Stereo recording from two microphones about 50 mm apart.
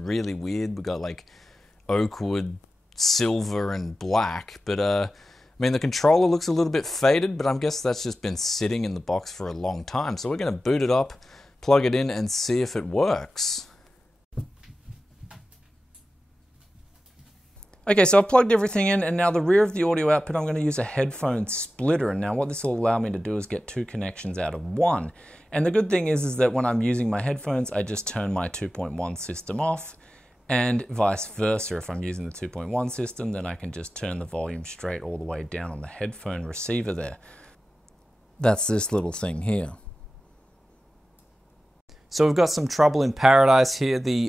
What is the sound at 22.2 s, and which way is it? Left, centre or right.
Speech, centre.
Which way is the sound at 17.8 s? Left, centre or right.
Centre.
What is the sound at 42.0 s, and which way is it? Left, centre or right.
Speech, centre.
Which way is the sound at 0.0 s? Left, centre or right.
Centre.